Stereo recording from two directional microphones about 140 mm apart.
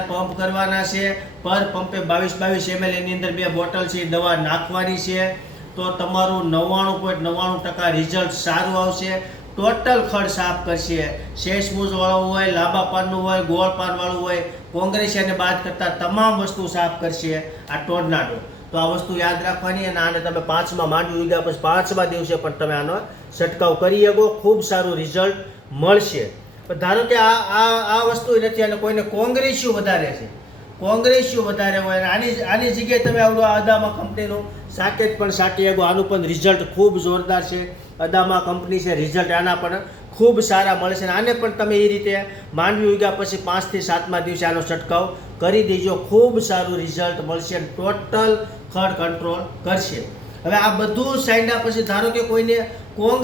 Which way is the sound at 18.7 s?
20° left (ahead or behind).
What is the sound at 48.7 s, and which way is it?
A man's voice, 10° left (ahead or behind).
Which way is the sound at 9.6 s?
Centre (ahead or behind).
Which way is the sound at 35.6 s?
40° left (ahead or behind).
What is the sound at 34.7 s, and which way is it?
A man's voice, 20° left (ahead or behind).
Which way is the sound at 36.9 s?
35° left (ahead or behind).